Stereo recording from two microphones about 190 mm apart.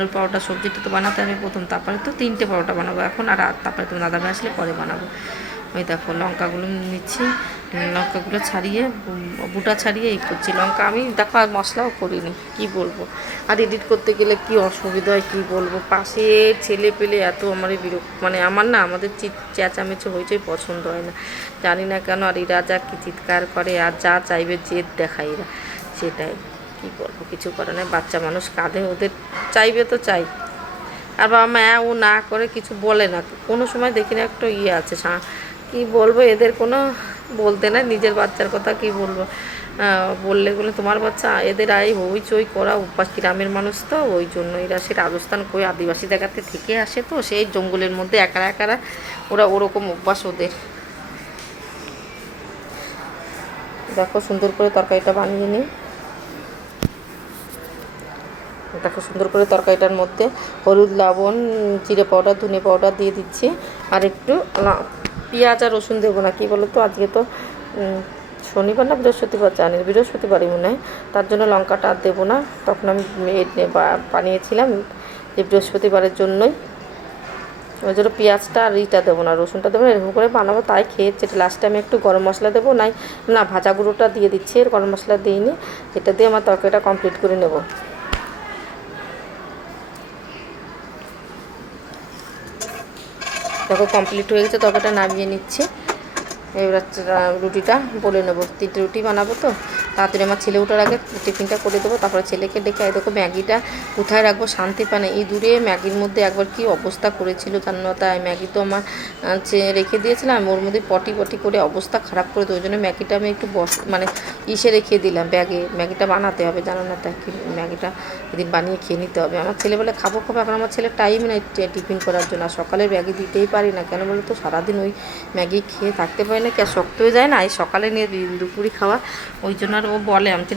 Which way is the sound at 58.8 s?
25° left (ahead or behind).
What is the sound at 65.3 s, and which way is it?
A woman's voice, 10° right (ahead or behind).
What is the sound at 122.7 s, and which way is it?
A woman's voice, 5° right (ahead or behind).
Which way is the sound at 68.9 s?
10° left (ahead or behind).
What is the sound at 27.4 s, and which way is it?
Speech, 5° right (ahead or behind).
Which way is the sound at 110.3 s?
5° right (ahead or behind).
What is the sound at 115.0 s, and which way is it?
A woman's voice, 5° right (ahead or behind).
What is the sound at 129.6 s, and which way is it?
A woman's voice, 5° left (ahead or behind).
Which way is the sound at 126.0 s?
Centre (ahead or behind).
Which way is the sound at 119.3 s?
5° right (ahead or behind).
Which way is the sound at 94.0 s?
Centre (ahead or behind).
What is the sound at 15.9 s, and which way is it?
A woman's voice, 10° right (ahead or behind).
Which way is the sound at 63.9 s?
10° right (ahead or behind).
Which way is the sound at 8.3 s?
Centre (ahead or behind).